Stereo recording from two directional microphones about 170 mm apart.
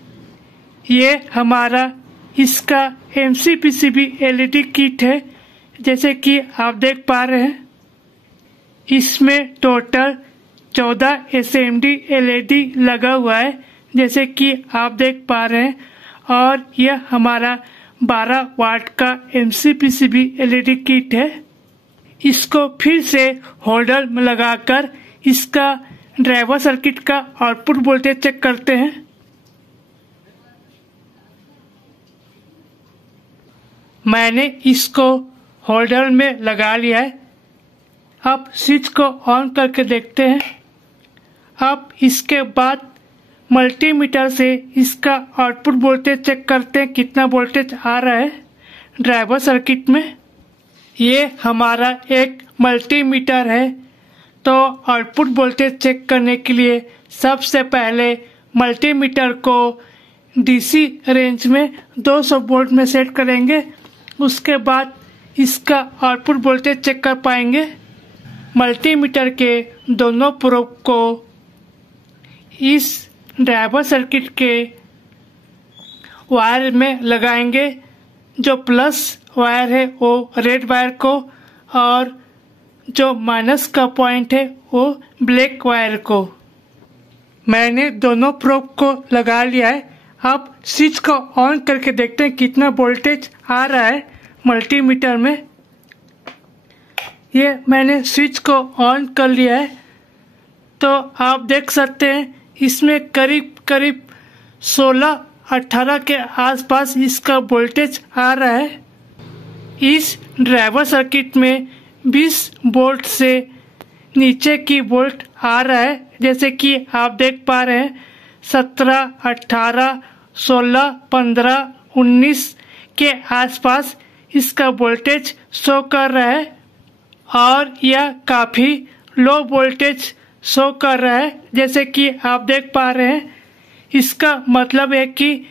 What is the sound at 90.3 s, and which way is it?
Speech, centre (ahead or behind).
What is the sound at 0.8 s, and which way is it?
Speech, 10° right (ahead or behind).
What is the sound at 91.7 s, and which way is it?
Speech, 10° left (ahead or behind).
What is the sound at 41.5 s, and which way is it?
A man's voice, 5° right (ahead or behind).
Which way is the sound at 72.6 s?
Centre (ahead or behind).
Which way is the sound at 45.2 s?
10° right (ahead or behind).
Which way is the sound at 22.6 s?
10° right (ahead or behind).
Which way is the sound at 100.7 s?
5° right (ahead or behind).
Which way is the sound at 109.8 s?
Centre (ahead or behind).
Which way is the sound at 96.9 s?
10° left (ahead or behind).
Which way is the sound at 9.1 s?
5° right (ahead or behind).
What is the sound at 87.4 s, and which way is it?
Speech, centre (ahead or behind).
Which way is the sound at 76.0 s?
Centre (ahead or behind).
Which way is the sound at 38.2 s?
10° right (ahead or behind).